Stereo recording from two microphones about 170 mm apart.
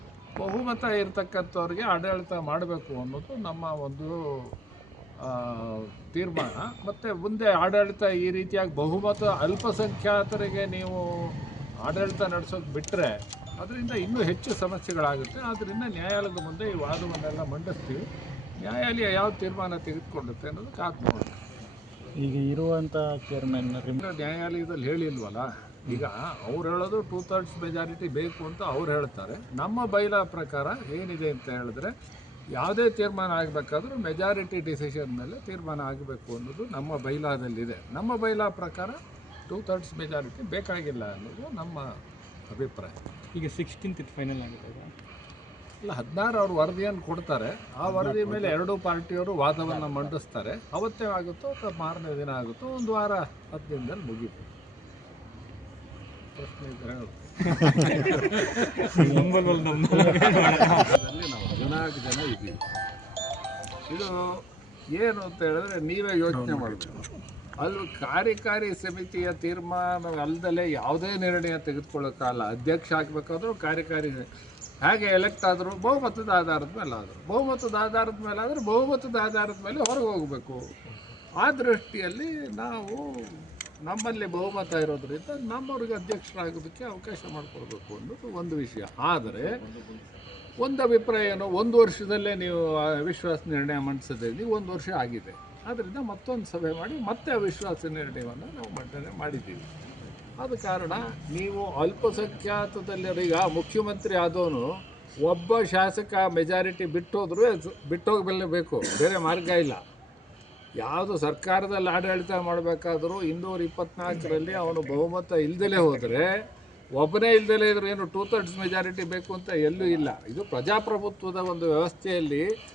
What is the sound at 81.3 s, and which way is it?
Speech, 25° left (ahead or behind).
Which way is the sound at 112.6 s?
30° left (ahead or behind).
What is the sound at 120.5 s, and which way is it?
A man's voice, 30° left (ahead or behind).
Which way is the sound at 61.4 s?
30° right (ahead or behind).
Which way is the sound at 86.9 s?
30° left (ahead or behind).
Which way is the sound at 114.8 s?
Centre (ahead or behind).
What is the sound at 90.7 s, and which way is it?
Speech, 30° left (ahead or behind).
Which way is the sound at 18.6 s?
5° left (ahead or behind).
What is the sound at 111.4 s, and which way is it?
A man's voice, 30° left (ahead or behind).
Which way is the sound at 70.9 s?
30° left (ahead or behind).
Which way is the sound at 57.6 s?
15° left (ahead or behind).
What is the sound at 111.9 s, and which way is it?
Speech, 15° left (ahead or behind).